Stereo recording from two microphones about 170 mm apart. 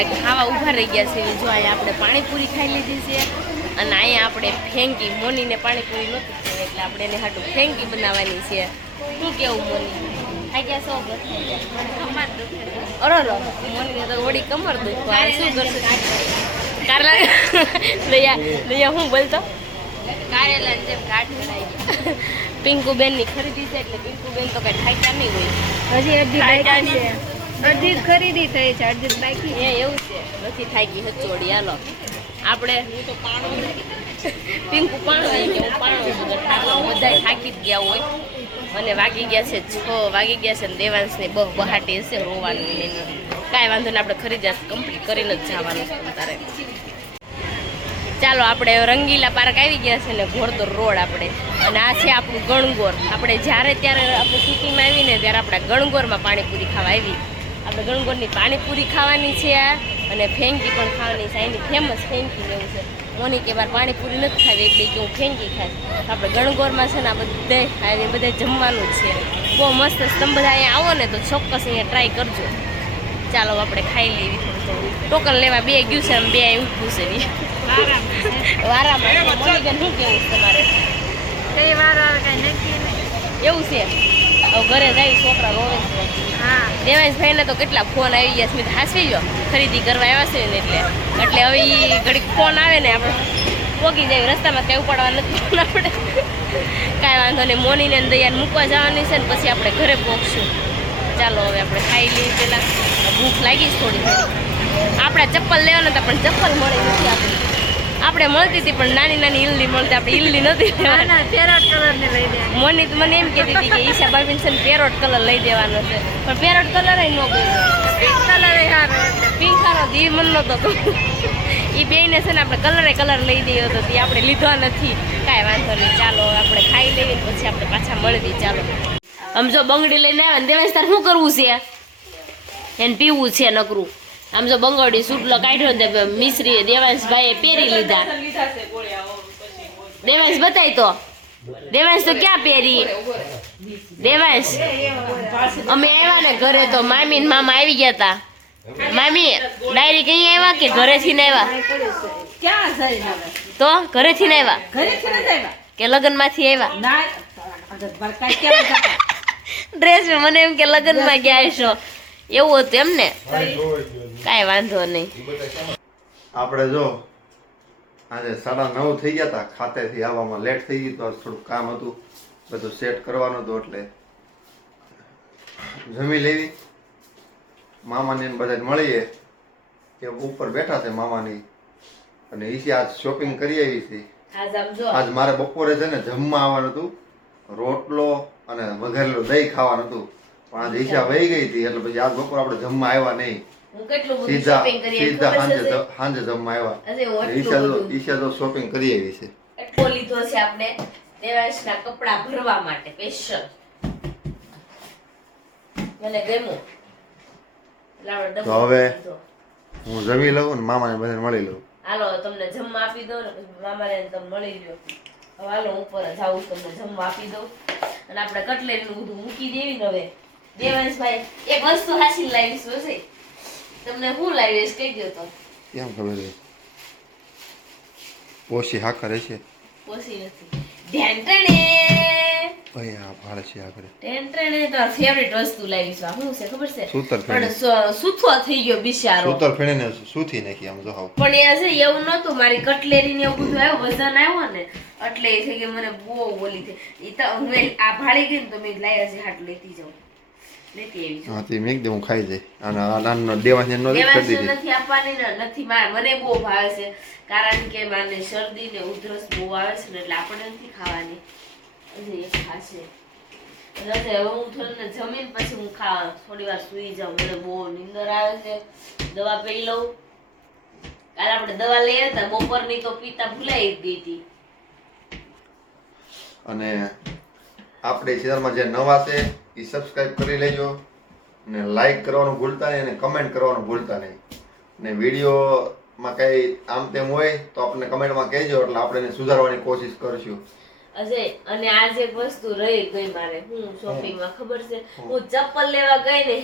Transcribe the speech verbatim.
ખાવા ઊભા રહી ગયા છે. જો અહીંયા આપણે પાણીપુરી ખાઈ લીધી છે અને અહીંયા આપણે ફેંકી મોનીને પાણીપુરી નહોતી છે એટલે આપણે એને હાટું ફેંકી બનાવવાની છે. શું કેવું મોની? ખાઈ ગયા સો બસ થઈ ગયા. કમર દુખે. અરે મોનીને તો વળી કમર દુખવા. શું કરશે? કારેલા દયા દયા હું બોલતો કારેલા જેમ ઘાટ બનાવી. પિંકુબેન ની ખરીદી છે એટલે પિંકુબેન તો કઈ થાક્યા નહીં હોય. હજી અડધી બાકી છે. અડધી ખરીદી થઈ છે, અડધી બાકી છે. એવું છે, નથી થાકી હચોડી. હાલો આપણે હું તો પાણો પિંકુ પાણો કે હું પાણો છું બધા થાકી જ ગયા હોય. અને વાગી ગયા છે છ વાગી ગયા છે ને દેવાંશને બહુ બહાટી હશે રોવાનું એનું. કાંઈ વાંધો ને આપણે ખરીદી કમ્પ્લીટ કરીને જ જવાનું છે તારે. ચાલો આપણે રંગીલા પાર્ક આવી ગયા છે ને ઘોડદોર રોડ આપણે. અને આ છે આપણું ગણગોર. આપણે જ્યારે ત્યારે આપણે સિટીમાં આવીને ત્યારે આપણે ગણગોરમાં પાણીપુરી ખાવા આવી. આપણે ગણગોરની પાણીપુરી ખાવાની છે અને ફેંકી પણ ખાવાની છે. એની ફેમસ ફેંકી એવું છે. મોની કે વાર પાણીપુરી નથી ખાવી એટલે કે હું ફેંકી ખાઈશ. આપણે ગણગોરમાં છે ને આ બધે આવી બધે જમવાનું જ છે. બહુ મસ્ત. તમે બધા અહીંયા આવો ને તો ચોક્કસ અહીંયા ટ્રાય કરજો. ચાલો આપણે ખાઈ લેવી. ટોકન લેવા બે ગયું છે બે એવું પૂછે વારામાં. શું કેવું તમારે? કઈ વાર કઈ નક્કી નહીં એવું છે. હવે ઘરે જાય છોકરા રોવે છે. હા દેવાંશભાઈને તો કેટલા ફોન આવી ગયા સ્મિત હાસવી ગયો ખરીદી કરવા આવ્યા છે ને એટલે એટલે હવે એ ઘડીક ફોન આવે ને આપણે પોગી જાય. રસ્તામાં કંઈ ઉપાડવા નથી આપણે. કાંઈ વાંધો નહીં. મોનીને દયાને મૂકવા જવાની છે ને પછી આપણે ઘરે પહોંચશું. ચાલો હવે આપણે ખાઈ લઈએ. પહેલાં ભૂખ લાગી થોડી થોડી. આપણે ચપ્પલ લેવાના હતા પણ ચપ્પલ મળી નથી. આપણી આપણે મળતી હતી પણ નાની નાની ઈલ્લી મળતી. આપણે ઈલ્લી નથી લેવાના. પેરોટ કલરને લઈ દેવા. મોની તો મને એમ કહેતી હતી કે ઈશા બાબીન છે ને પેરોટ કલર લઈ દેવાનો છે પણ પેરોટ કલર ન ગયો. પિંક કલર સારો. પિંક સારો એ મન નહોતો. એ બેને છે ને આપણે કલરે કલર લઈ દઈએ તો એ આપણે લીધા નથી. કાંઈ વાંધો નહીં. ચાલો આપણે ખાઈ લઈએ પછી આપણે પાછા મળવી. ચાલો આમ જો બંગડી લઈને આવે ને દેવાંશ તાર શું કરવું છે? એને પીવું છે નકરું. આમ જો બંગડી સૂટલો કાઢ્યો ને મિશ્રી દેવાંશભાઈએ પહેરી લીધા. દેવાંશ બતાય તો દેવાંશ તો ક્યાં પહેરી? દેવાંશ અમે આવ્યા ને ઘરે તો મામી ને મામા આવી ગયા હતા. મામી ડાયરી કઈ આવ્યા કે ઘરેથી ને આવ્યા? તો ઘરેથી ને આવ્યા કે લગ્ન માંથી આવ્યા? ડ્રેસ મને એમ કે લગ્ન માં ગયા છો એવું હતું એમ ને? કાંઈ વાંધો નહીં. આપણે જો આજે સાડા નવ થઈ ગયા હતા. ખાતેથી આવવામાં લેટ થઈ ગયું તો થોડું કામ હતું બધું સેટ કરવાનું હતું એટલે જમી લેવી. મામાને બધા મળીએ કે ઉપર બેઠા છે મામાની અને ઈસી આજ શોપિંગ કરી આવી હતી. આજ મારે બપોરે છે ને જમવા આવવાનું હતું. રોટલો અને વઘારેલું દહીં ખાવાનું હતું પણ આજે ઈચ્છા વહી ગઈ હતી એટલે પછી આજ બપોર આપણે જમવા આવ્યા નહીં. સીધા સીધા સાંજે સાંજે જમવા આવ્યા. ઈચ્છા તો ઈચ્છા તો શોપિંગ કરી આવી છે. એટલો લીધો છે આપણે દેવાંશના કપડા ભરવા માટે સ્પેશિયલ. મને ગમ્યું. તો હવે હું જમી લઉં ને મામાને બધાને મળી લઉં. હાલો તમને જમવા આપી દો ને પછી મામાને તમે મળી લ્યો. હવે હાલો ઉપર જાઉં તમને જમવા આપી દઉં અને આપણે કટલેટ નું બધું મૂકી દેવી ને. હવે દેવાંશભાઈ એક વસ્તુ હાસી લાવીશું છે. તમને શું લાવીશ કહી દો તો. કેમ ખબર છે? પોસી હાકર છે? પોસી નથી. ઢેંટણે ભાઈ આ ભાડે છે આગળ. ઢેંટણે તો ફેવરિટ વસ્તુ લાવીશું. આ શું છે ખબર છે? સૂતર ફેણે. પણ સૂથો થઈ ગયો બિચારો. સૂતર ફેણે ને સૂથી નાખી આમ જો હાવ. પણ એ છે એવું નતું. મારી કટલેરી ને એવું બધું આવ્યું વજન આવ્યો ને એટલે એ થઈ ગઈ મને બહુ ઓલી થઈ. એ તો હું આ ભાળી ગઈ ને તો મેં લાયા છે હાટ લેતી જાઉં. લેતી આવી છું. હા તે મેં કીધું હું ખાઈ જાય. અને આ નાનો દેવાંશને નો કરી દીધી. નથી આપવાની ને નથી. મને બહુ ભાવે છે કારણ કે મને શરદી ને ઉધરસ બહુ આવે છે ને એટલે આપણે નથી ખાવાની. હજી એક ખાશે હવે હું થોડું જમીન પછી હું ખા થોડી વાર સુઈ જાઉં. મને બહુ નીંદર આવે છે. દવા પી લઉં. કાલે આપણે દવા લઈ હતા બપોરની તો પીતા ભૂલાઈ ગઈ હતી. અને આપણે ચેનલમાં જે નવા છે એ સબસ્ક્રાઇબ કરી લેજો ને લાઈક કરવાનું ભૂલતા નહીં અને કમેન્ટ કરવાનું ભૂલતા નહીં. ને વિડીયોમાં કઈ આમ તેમ હોય તો આપણે કમેન્ટમાં કહેજો એટલે આપણે એને સુધારવાની કોશિશ કરશું. અજય અને આજે વસ્તુ રહી ગઈ મારે. હું શોપિંગમાં ખબર છે હું ચપ્પલ લેવા ગઈ ને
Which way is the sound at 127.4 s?
5° right (ahead or behind).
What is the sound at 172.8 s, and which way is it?
Speech, 10° left (ahead or behind).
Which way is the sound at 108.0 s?
5° right (ahead or behind).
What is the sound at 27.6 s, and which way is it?
Speech, 55° right (ahead or behind).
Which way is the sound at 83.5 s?
10° right (ahead or behind).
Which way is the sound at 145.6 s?
15° right (ahead or behind).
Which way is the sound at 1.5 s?
20° right (ahead or behind).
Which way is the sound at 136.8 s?
30° right (ahead or behind).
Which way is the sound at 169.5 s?
10° left (ahead or behind).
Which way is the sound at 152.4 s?
15° right (ahead or behind).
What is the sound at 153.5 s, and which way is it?
A woman's voice, centre (ahead or behind).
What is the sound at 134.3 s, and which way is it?
A woman's voice, 25° right (ahead or behind).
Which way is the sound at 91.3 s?
5° right (ahead or behind).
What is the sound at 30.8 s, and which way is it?
A woman's voice, 15° right (ahead or behind).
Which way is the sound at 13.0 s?
15° right (ahead or behind).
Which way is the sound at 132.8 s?
10° right (ahead or behind).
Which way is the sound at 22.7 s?
25° left (ahead or behind).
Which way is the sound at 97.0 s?
10° right (ahead or behind).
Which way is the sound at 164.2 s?
Centre (ahead or behind).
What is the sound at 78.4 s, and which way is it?
Speech, centre (ahead or behind).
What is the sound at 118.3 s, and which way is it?
Speech, 15° left (ahead or behind).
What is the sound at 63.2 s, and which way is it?
Speech, 15° right (ahead or behind).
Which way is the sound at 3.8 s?
5° right (ahead or behind).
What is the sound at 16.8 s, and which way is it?
A woman's voice, 5° left (ahead or behind).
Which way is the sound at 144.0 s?
15° right (ahead or behind).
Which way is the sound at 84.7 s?
5° right (ahead or behind).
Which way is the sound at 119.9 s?
10° right (ahead or behind).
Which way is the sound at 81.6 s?
20° left (ahead or behind).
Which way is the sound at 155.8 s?
Centre (ahead or behind).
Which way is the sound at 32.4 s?
10° right (ahead or behind).